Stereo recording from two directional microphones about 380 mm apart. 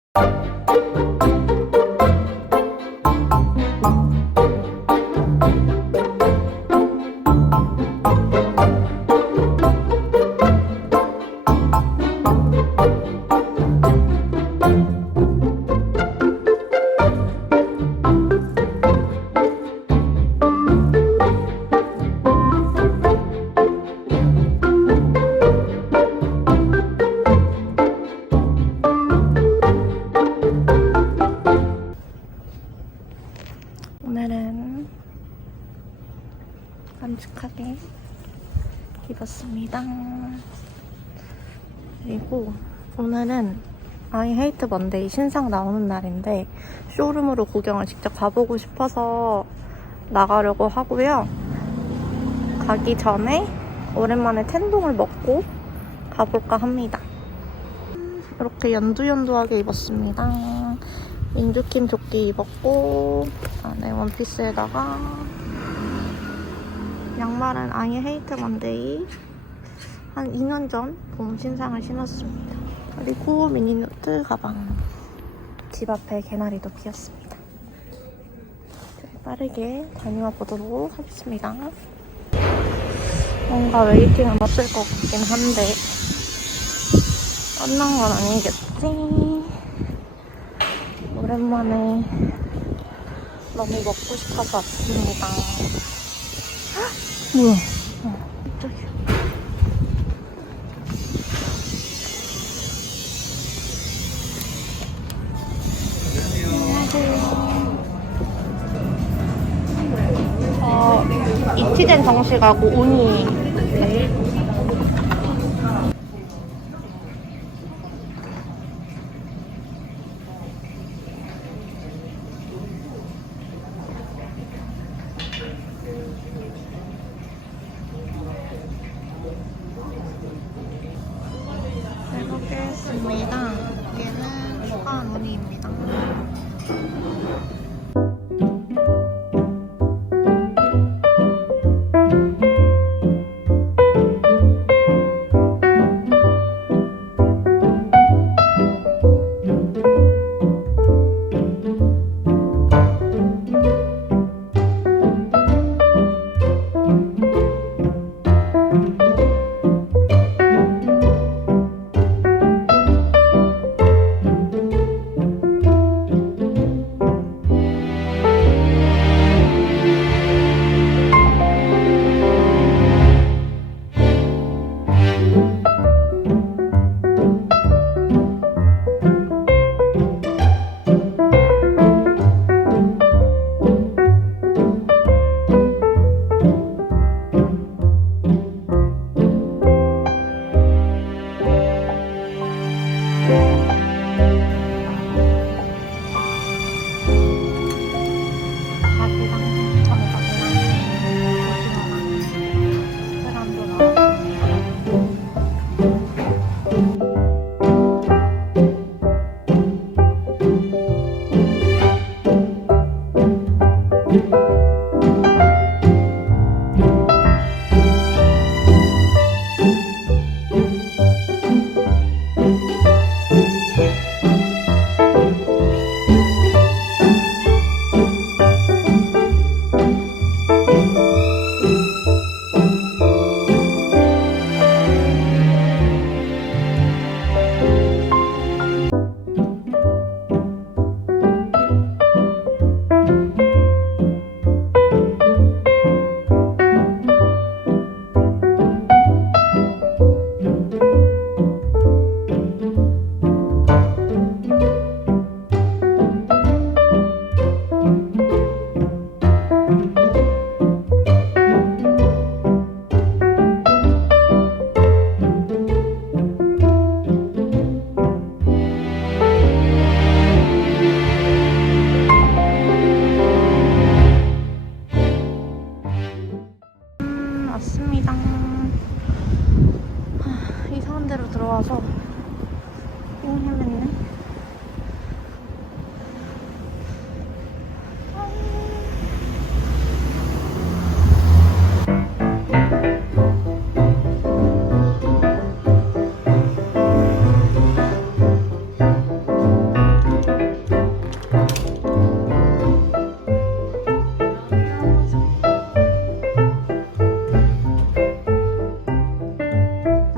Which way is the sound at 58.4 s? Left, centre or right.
Centre.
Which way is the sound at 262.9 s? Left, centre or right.
Centre.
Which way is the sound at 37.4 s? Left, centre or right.
Centre.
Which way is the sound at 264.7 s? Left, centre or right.
Centre.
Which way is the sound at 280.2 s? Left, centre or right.
Centre.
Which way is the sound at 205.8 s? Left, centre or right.
Centre.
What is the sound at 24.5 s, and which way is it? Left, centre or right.
Music, centre.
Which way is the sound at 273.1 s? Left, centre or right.
Centre.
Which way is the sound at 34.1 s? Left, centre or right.
Centre.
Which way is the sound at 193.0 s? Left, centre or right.
Centre.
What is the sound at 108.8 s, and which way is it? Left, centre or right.
Music, centre.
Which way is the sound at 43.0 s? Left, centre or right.
Centre.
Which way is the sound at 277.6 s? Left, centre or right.
Centre.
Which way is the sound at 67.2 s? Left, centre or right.
Centre.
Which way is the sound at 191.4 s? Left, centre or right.
Centre.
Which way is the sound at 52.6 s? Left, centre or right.
Centre.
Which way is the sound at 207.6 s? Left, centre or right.
Centre.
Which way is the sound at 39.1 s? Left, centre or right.
Centre.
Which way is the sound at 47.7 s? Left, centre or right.
Centre.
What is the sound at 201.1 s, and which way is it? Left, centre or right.
Music, centre.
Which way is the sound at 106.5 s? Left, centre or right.
Left.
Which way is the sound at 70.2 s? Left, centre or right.
Centre.